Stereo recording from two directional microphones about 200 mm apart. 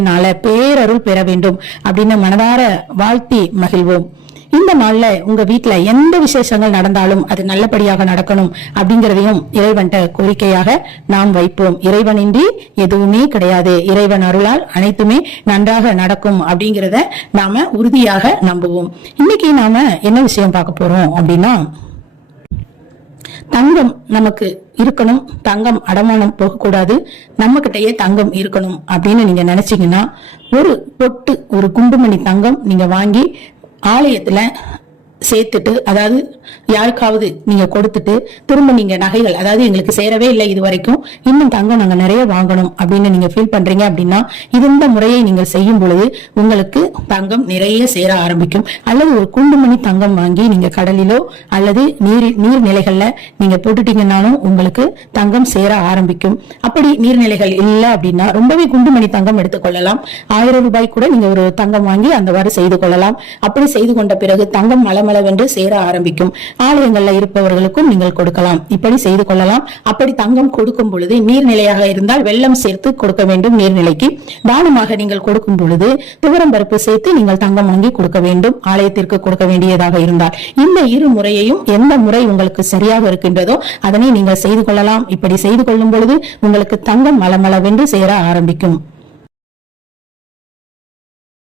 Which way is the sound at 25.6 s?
40° right (ahead or behind).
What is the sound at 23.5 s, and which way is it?
A woman's voice, 40° right (ahead or behind).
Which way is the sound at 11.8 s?
35° right (ahead or behind).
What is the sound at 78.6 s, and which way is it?
A woman's voice, 35° right (ahead or behind).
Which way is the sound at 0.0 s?
45° right (ahead or behind).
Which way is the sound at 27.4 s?
40° right (ahead or behind).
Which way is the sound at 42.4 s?
40° right (ahead or behind).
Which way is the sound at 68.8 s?
35° right (ahead or behind).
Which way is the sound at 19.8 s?
35° right (ahead or behind).